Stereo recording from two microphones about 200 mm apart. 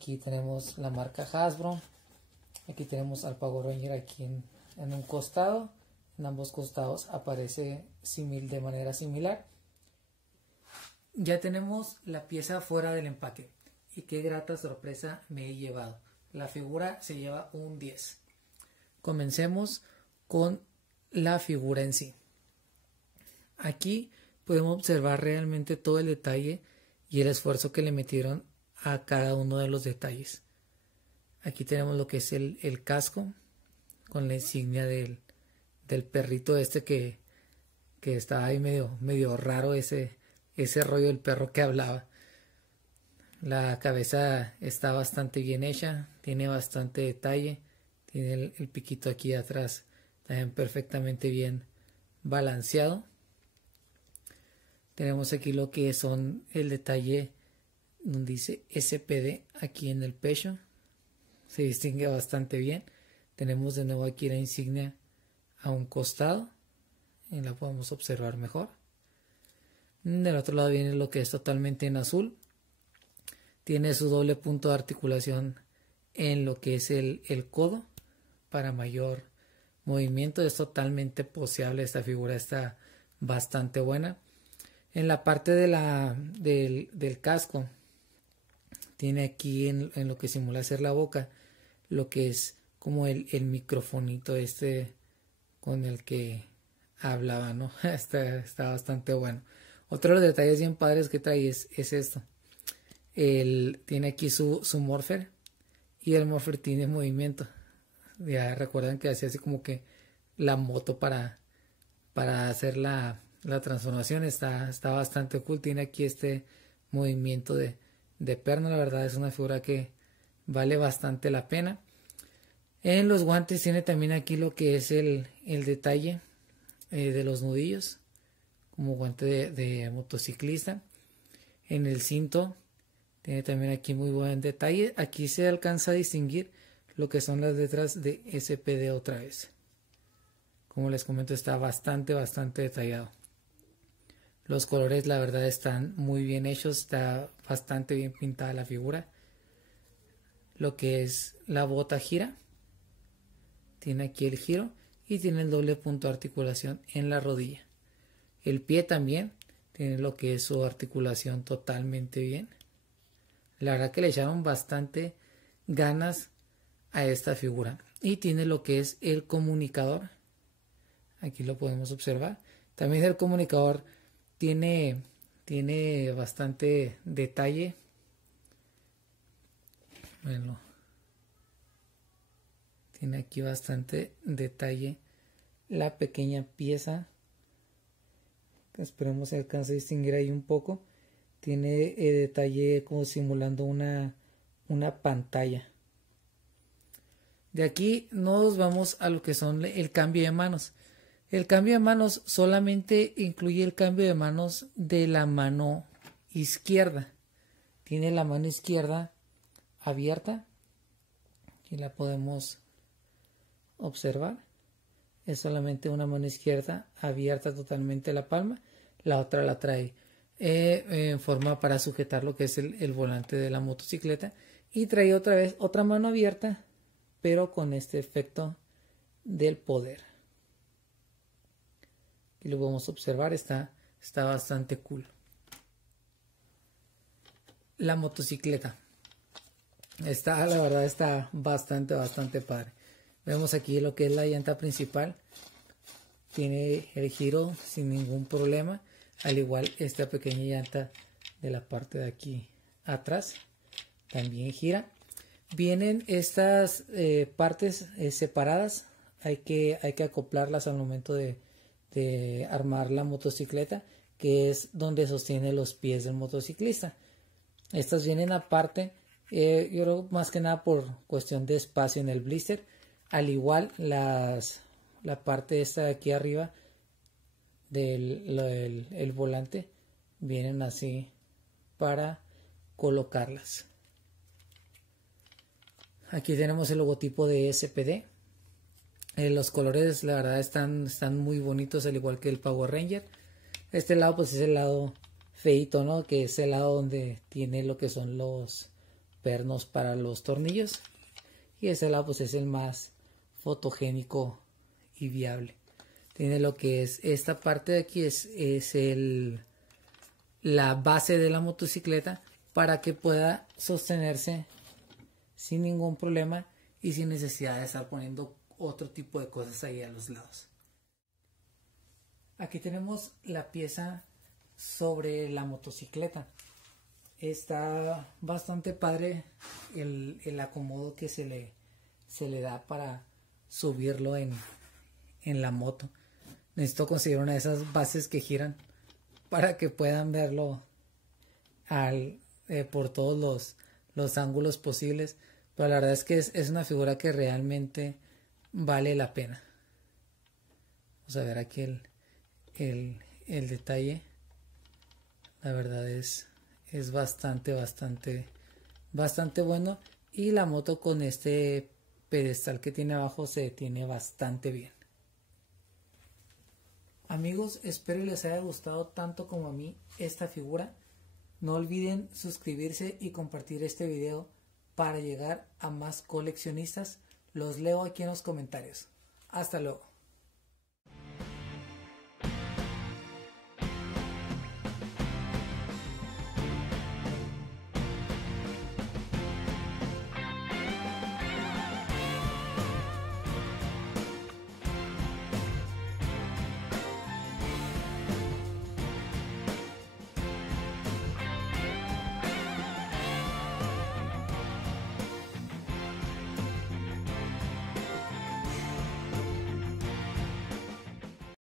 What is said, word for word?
Aquí tenemos la marca Hasbro. Aquí tenemos al Power Ranger aquí en, en un costado. En ambos costados aparece simil, de manera similar. Ya tenemos la pieza fuera del empaque. Y qué grata sorpresa me he llevado. La figura se lleva un diez. Comencemos con la figura en sí. Aquí podemos observar realmente todo el detalle y el esfuerzo que le metieron a cada uno de los detalles. Aquí tenemos lo que es el, el casco con la insignia del, del perrito este que, que estaba ahí medio, medio raro, ese, ese rollo del perro que hablaba. La cabeza está bastante bien hecha, tiene bastante detalle, tiene el, el piquito aquí atrás también perfectamente bien balanceado. Tenemos aquí lo que son el detalle donde dice S P D aquí en el pecho. Se distingue bastante bien. Tenemos de nuevo aquí la insignia a un costado. Y la podemos observar mejor. Del otro lado viene lo que es totalmente en azul. Tiene su doble punto de articulación en lo que es el, el codo. Para mayor movimiento. Es totalmente poseable. Esta figura está bastante buena. En la parte de la, del, del casco. Tiene aquí en, en lo que simula ser la boca, lo que es como el, el microfonito este con el que hablaba, ¿no? está, está bastante bueno. Otro de los detalles bien padres que trae es, es esto. El, tiene aquí su, su morfer y el morfer tiene movimiento. Ya recuerdan que hacía así como que la moto para, para hacer la, la transformación. Está, está bastante cool. Tiene aquí este movimiento de de perna. La verdad es una figura que vale bastante la pena. En los guantes tiene también aquí lo que es el, el detalle eh, de los nudillos como guante de, de motociclista. En el cinto tiene también aquí muy buen detalle. Aquí se alcanza a distinguir lo que son las letras de S P D otra vez. Como les comento, está bastante bastante detallado. Los colores la verdad están muy bien hechos, está bastante bien pintada la figura. Lo que es la bota gira, tiene aquí el giro y tiene el doble punto de articulación en la rodilla. El pie también tiene lo que es su articulación totalmente bien. La verdad que le echaron bastante ganas a esta figura. Y tiene lo que es el comunicador, aquí lo podemos observar. También el comunicador Tiene, tiene bastante detalle. Bueno, tiene aquí bastante detalle la pequeña pieza. Esperemos que alcance a distinguir ahí un poco. Tiene eh, detalle como simulando una, una pantalla. De aquí nos vamos a lo que son el cambio de manos. El cambio de manos solamente incluye el cambio de manos de la mano izquierda. Tiene la mano izquierda abierta Aquí la podemos observar. Es solamente una mano izquierda abierta totalmente la palma. La otra la trae eh, en forma para sujetar lo que es el, el volante de la motocicleta. Y trae otra vez otra mano abierta, pero con este efecto del poder. Aquí lo podemos observar, está, está bastante cool. La motocicleta. Está, la verdad está bastante, bastante padre. Vemos aquí lo que es la llanta principal. Tiene el giro sin ningún problema. Al igual esta pequeña llanta de la parte de aquí atrás también gira. Vienen estas eh, partes eh, separadas. Hay que, hay que acoplarlas al momento de, de armar la motocicleta, que es donde sostiene los pies del motociclista. Estas vienen aparte, eh, yo creo más que nada por cuestión de espacio en el blister. Al igual las, la parte esta de aquí arriba del el, el volante vienen así para colocarlas. Aquí tenemos el logotipo de S P D. Eh, los colores la verdad están, están muy bonitos, al igual que el Power Ranger. Este lado pues es el lado feito, ¿no? Que es el lado donde tiene lo que son los pernos para los tornillos. Y este lado pues es el más fotogénico y viable. Tiene lo que es esta parte de aquí, es, es el, la base de la motocicleta para que pueda sostenerse sin ningún problema y sin necesidad de estar poniendo otro tipo de cosas ahí a los lados. Aquí tenemos la pieza sobre la motocicleta. Está bastante padre el, el acomodo que se le, se le da para subirlo en, en la moto. Necesito conseguir una de esas bases que giran para que puedan verlo al, eh, por todos los, los ángulos posibles. Pero la verdad es que es, es una figura que realmente vale la pena. Vamos a ver aquí el, el, el detalle. La verdad es, es bastante, bastante, bastante bueno. Y la moto con este pedestal que tiene abajo se detiene bastante bien. Amigos, espero les haya gustado tanto como a mí esta figura. No olviden suscribirse y compartir este video para llegar a más coleccionistas. Los leo aquí en los comentarios. Hasta luego.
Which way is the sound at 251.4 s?
35° right (ahead or behind).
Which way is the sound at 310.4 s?
55° right (ahead or behind).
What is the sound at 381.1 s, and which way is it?
Music, centre (ahead or behind).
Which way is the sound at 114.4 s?
55° right (ahead or behind).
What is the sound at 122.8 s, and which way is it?
Speech, 55° right (ahead or behind).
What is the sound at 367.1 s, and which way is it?
Speech, 50° left (ahead or behind).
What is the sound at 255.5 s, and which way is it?
Speech, 50° right (ahead or behind).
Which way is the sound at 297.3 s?
30° right (ahead or behind).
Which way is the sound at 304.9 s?
45° right (ahead or behind).